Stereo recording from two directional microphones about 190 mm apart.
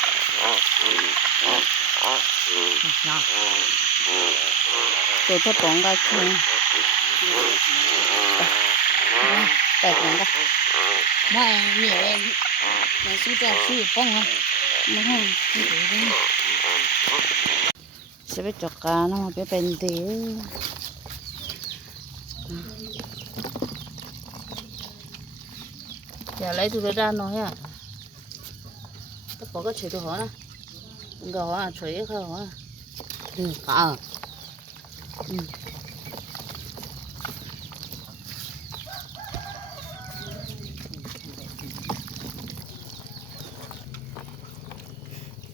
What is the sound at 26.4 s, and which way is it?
Speech, centre (ahead or behind).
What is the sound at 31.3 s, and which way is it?
Speech, 10° right (ahead or behind).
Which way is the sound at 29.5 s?
10° right (ahead or behind).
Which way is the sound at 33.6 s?
20° right (ahead or behind).